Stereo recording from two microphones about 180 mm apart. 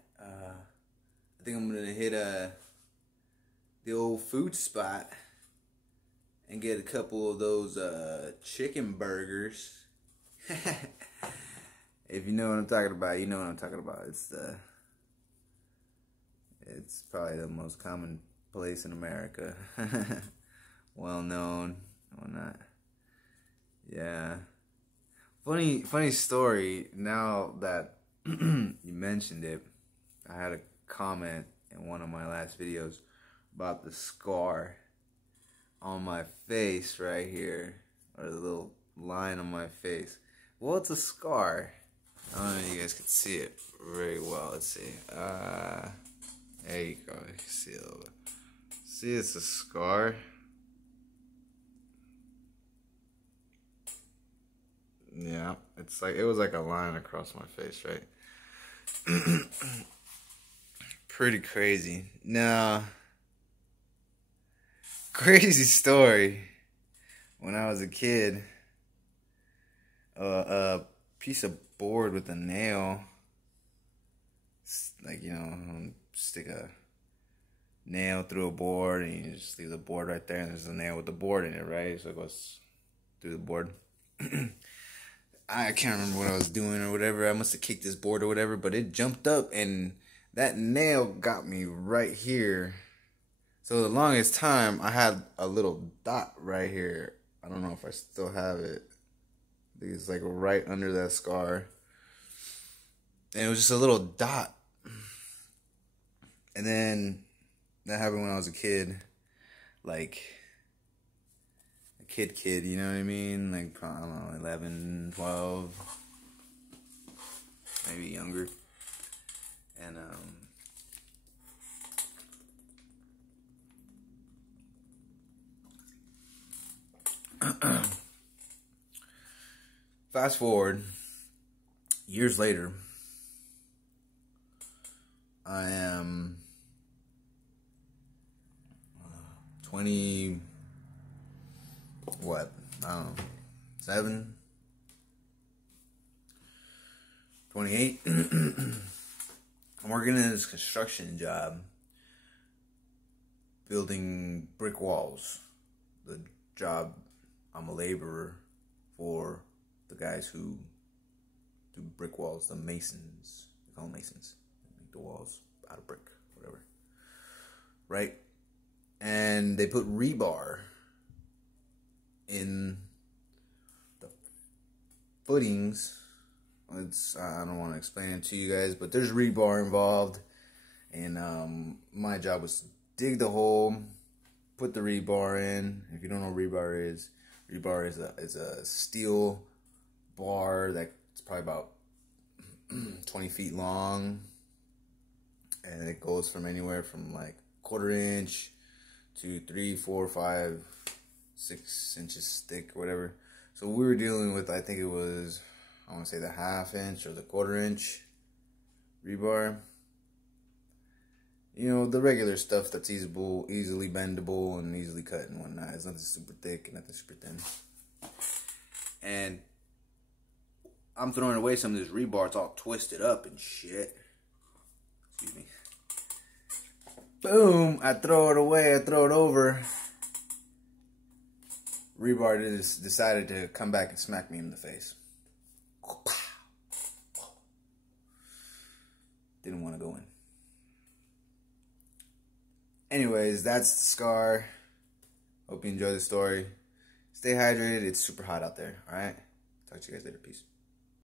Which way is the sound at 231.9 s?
15° left (ahead or behind).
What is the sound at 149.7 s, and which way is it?
Speech, 10° left (ahead or behind).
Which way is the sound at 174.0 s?
15° left (ahead or behind).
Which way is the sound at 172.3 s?
20° left (ahead or behind).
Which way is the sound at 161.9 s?
15° left (ahead or behind).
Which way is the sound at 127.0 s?
10° left (ahead or behind).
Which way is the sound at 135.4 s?
20° left (ahead or behind).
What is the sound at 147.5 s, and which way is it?
Speech, 15° left (ahead or behind).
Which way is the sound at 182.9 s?
15° left (ahead or behind).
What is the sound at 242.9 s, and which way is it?
Speech, 15° left (ahead or behind).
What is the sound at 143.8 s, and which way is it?
A man's voice, 20° left (ahead or behind).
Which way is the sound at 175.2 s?
20° left (ahead or behind).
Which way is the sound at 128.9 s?
Centre (ahead or behind).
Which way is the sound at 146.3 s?
20° left (ahead or behind).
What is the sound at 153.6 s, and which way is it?
Speech, 15° left (ahead or behind).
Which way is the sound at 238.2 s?
15° left (ahead or behind).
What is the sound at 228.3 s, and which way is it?
Speech, 15° left (ahead or behind).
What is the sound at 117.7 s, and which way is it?
Speech, 10° left (ahead or behind).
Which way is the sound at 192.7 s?
25° left (ahead or behind).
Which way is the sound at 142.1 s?
20° left (ahead or behind).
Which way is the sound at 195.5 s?
20° left (ahead or behind).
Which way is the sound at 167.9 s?
15° left (ahead or behind).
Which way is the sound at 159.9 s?
15° left (ahead or behind).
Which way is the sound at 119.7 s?
5° left (ahead or behind).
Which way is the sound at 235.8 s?
20° left (ahead or behind).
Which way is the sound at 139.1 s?
30° left (ahead or behind).